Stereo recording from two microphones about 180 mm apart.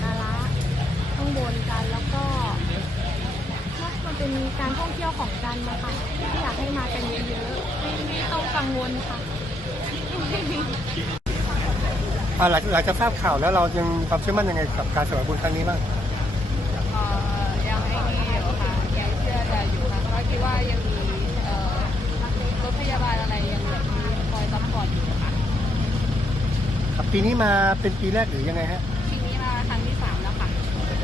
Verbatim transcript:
ระข้างบนกันแล้วก็มันเป็นการท่องเที่ยวของกันนะคะที่อยากให้มากันเยอะๆไม่ไม่ต้องกังวลค่ะหลังหลังจากทราบข่าวแล้วเรายังความเชื่อมั่นยังไงกับการถวายบุญครั้งนี้บ้างยังไอ้นี่อยู่ค่ะยังเชื่อใจอยู่ค่ะเพราะคิดว่ายังมีรถพยาบาลอะไรยังมีคอยซัพพอร์ตอยู่ค่ะครับปีนี้มาเป็นปีแรกหรือยังไงฮะปีนี้มาครั้งที่สามแล้วค่ะ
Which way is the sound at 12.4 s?
10° right (ahead or behind).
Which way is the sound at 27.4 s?
10° right (ahead or behind).